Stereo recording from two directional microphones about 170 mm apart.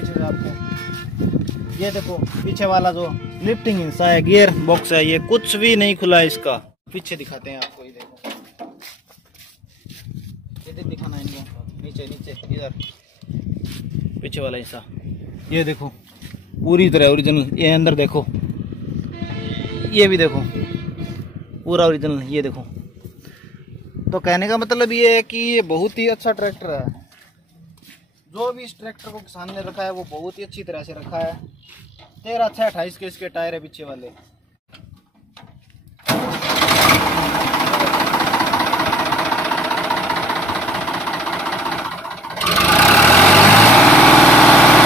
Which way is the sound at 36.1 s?
5° left (ahead or behind).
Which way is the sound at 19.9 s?
15° left (ahead or behind).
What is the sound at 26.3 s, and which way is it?
Speech, 50° left (ahead or behind).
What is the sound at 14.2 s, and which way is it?
Speech, 40° left (ahead or behind).